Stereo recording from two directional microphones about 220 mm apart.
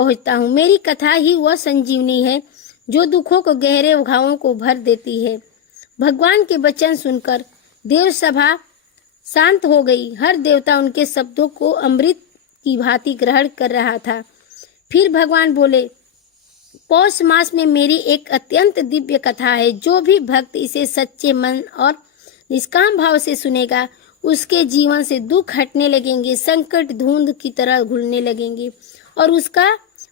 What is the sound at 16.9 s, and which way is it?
A woman's voice, 50° left (ahead or behind).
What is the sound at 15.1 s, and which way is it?
A woman's voice, 50° left (ahead or behind).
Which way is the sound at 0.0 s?
50° left (ahead or behind).